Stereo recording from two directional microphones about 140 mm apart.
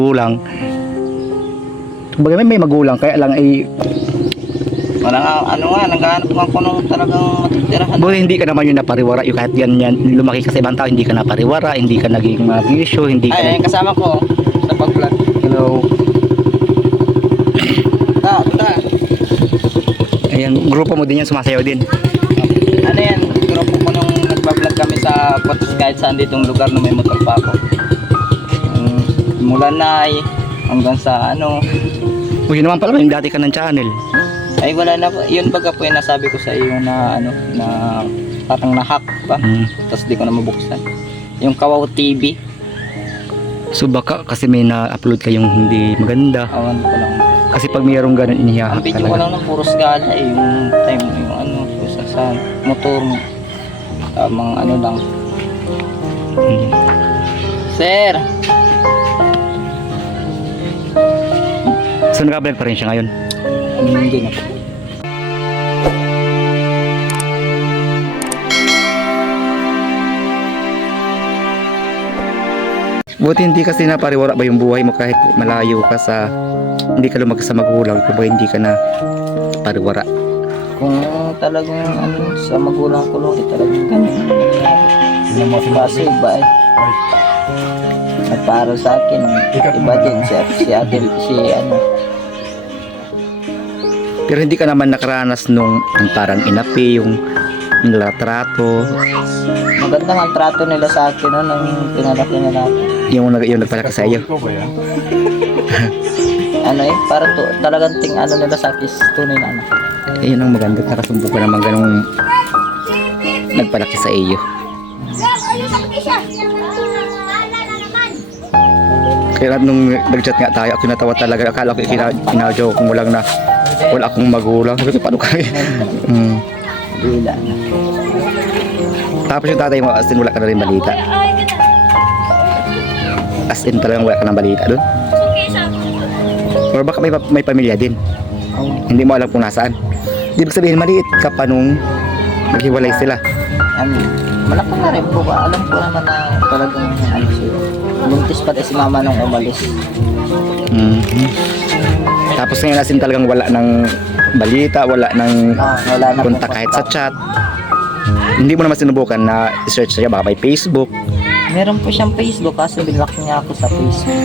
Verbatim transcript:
Magulang. Kumbaga may, may magulang kaya lang ay wala nga, ano nga, naghahanap nga ko nung talagang matitirahan. Buti hindi ka naman yung napariwara, yung kahit yan, yan lumaki ka sa ibang tao, hindi ka napariwara, hindi ka naging mabisyo, hindi ka... Ay, nag... kasama ko sa pag-vlog. Hello. Ta, ta. Ayan, grupo mo din yan, sumasayaw din. Ano yan, grupo ko nung nag-vlog kami sa kahit saan ditong lugar na may motor pa ako. Um, mula na ay hanggang sa ano. O yun naman pala, yung dati ka ng channel. Ay wala na po, yun baga po yung nasabi ko sa iyo na ano, na parang na-hack pa, hmm. Tapos di ko na mabuksan. Yung Kawaw T V. So baka kasi may na-upload kayong hindi maganda. Awan ko lang. Kasi pag mayroong ganun inihahack talaga. Ang video ko lang ng puros gala eh, yung time, yung ano, sa, sa motor mo. Uh, mga ano lang. Hmm. Sir! So nag-vlog pa rin siya ngayon? Hindi na po. Buti hindi kasi napariwara ba yung buhay mo kahit malayo ka sa hindi ka lumaki sa magulang, kung ba hindi ka na pariwara. Kung talagang ano, sa magulang ko lang, talagang ganyan na mapasig ba eh. At para sa akin, iba din si, si ate, si ano. Pero hindi ka naman nakaranas nung parang inapi, yung nilatrato. Maganda ang trato nila sa akin, no, nung pinalaki nila ako. Yung, yung nagpalaki sa iyo? Ano eh, parang to, talagang ting ano nila sa akin, tunay na ano. Eh, yun ang maganda, nakasumbo ka naman ganung nagpalaki sa iyo. Kaya nung nag-chat nga tayo, ako natawa talaga, akala ko kina-joke mo lang na wala akong magulang. Sabi ko, paano kami? mm. Tapos yung tatay mo, as in wala ka na rin balita. As in talagang wala ka ng balita doon. Or baka may, may pamilya din. Hindi mo alam kung nasaan. Ibig sabihin, maliit ka pa nung naghiwalay sila. Um, malaki na rin po ba? Alam ko naman na talagang ano siya. Buntis pa rin si mama nung umalis. Mm-hmm. Tapos ngayon as in talagang wala ng balita, wala ng ah, wala na kontak kahit sa chat. Hindi mo naman sinubukan na i-search siya baka may Facebook. Meron po siyang Facebook kasi binlock niya ako sa Facebook.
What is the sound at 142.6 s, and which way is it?
Speech, 10° left (ahead or behind).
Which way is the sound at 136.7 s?
5° left (ahead or behind).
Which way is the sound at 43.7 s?
5° right (ahead or behind).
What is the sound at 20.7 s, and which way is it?
Speech, 20° right (ahead or behind).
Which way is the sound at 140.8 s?
25° left (ahead or behind).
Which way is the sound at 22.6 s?
15° left (ahead or behind).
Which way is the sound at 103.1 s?
Centre (ahead or behind).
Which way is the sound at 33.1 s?
20° right (ahead or behind).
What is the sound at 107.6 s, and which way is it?
Speech, centre (ahead or behind).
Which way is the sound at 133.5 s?
5° left (ahead or behind).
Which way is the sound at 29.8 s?
10° left (ahead or behind).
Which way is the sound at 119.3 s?
5° left (ahead or behind).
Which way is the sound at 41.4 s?
15° left (ahead or behind).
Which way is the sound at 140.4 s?
25° left (ahead or behind).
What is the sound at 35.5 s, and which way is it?
Speech, 15° left (ahead or behind).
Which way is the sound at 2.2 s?
20° left (ahead or behind).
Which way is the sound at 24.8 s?
5° left (ahead or behind).